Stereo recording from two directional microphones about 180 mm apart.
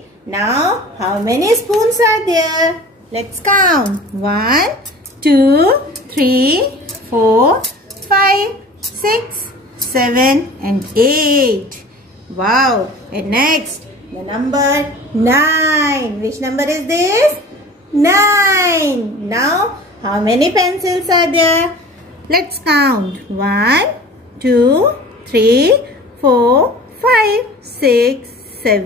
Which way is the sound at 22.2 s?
60° right (ahead or behind).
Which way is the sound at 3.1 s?
40° right (ahead or behind).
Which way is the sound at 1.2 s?
20° right (ahead or behind).